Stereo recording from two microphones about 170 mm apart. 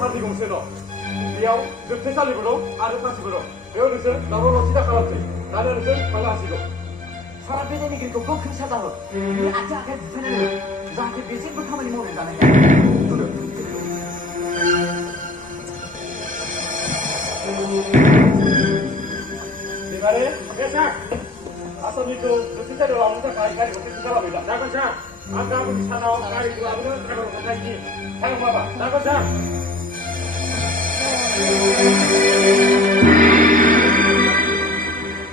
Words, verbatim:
Party गंसे दं बेयाव जोबथेसालिबो दं आरो फांसिबो दं बेयाव नोंसोर दावराव दावसि दा खालामसै दानो नोंसोर थांनो हासिगौ सारा बे दायनिगिरिखौ गोख्रों साजा हो बिनि आथिं आखाइ बुथारनानै जाहाथे बे जेबो खामानि मावनो जानो हाया Dengarnya, oke Sak. Asal itu kita udah langsung tak kali kali kita kalau bilang, jangan Sak. Anda pun bisa tahu kali dua benar kalau kita ini. Kamu apa? Jangan Sak.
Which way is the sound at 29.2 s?
55° right (ahead or behind).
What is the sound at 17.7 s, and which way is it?
Music, 50° right (ahead or behind).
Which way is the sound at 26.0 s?
25° right (ahead or behind).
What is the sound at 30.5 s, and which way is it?
Music, 55° right (ahead or behind).